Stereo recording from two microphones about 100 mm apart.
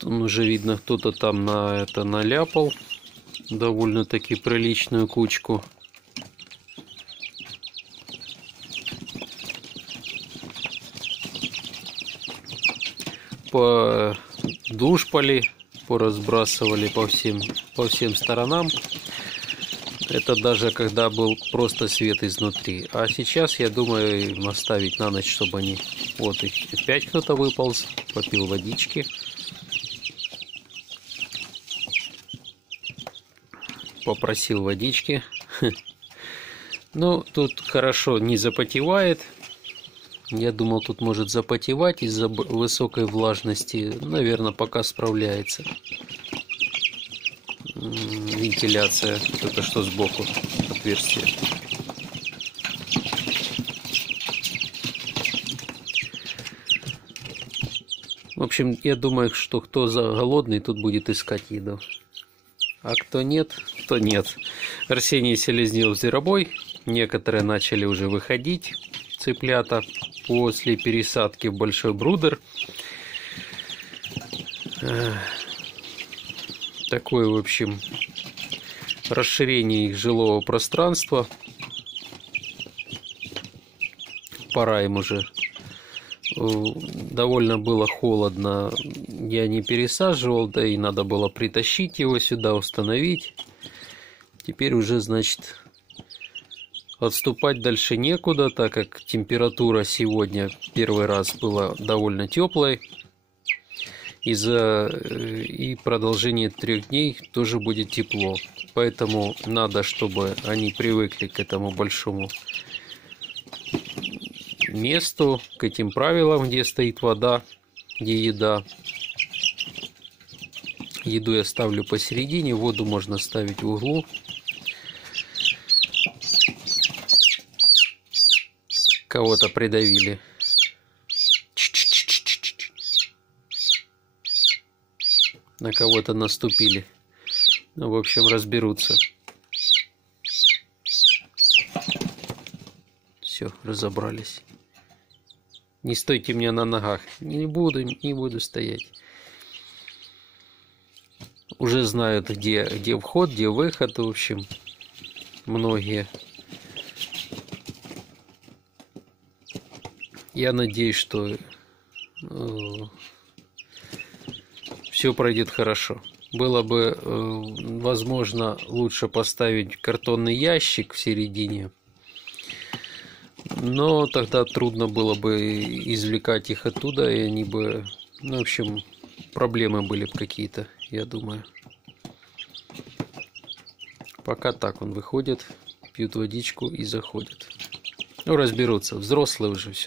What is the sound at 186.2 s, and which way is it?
Speech, 35° left (ahead or behind).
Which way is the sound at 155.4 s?
25° left (ahead or behind).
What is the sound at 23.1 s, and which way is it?
Speech, 30° left (ahead or behind).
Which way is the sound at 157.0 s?
70° left (ahead or behind).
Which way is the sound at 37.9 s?
15° left (ahead or behind).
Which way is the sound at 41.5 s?
40° left (ahead or behind).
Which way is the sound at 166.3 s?
25° left (ahead or behind).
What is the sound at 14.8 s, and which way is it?
Speech, 15° left (ahead or behind).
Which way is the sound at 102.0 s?
30° left (ahead or behind).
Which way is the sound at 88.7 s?
10° left (ahead or behind).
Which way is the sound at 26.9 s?
20° left (ahead or behind).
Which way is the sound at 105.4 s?
25° left (ahead or behind).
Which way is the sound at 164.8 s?
25° left (ahead or behind).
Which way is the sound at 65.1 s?
15° left (ahead or behind).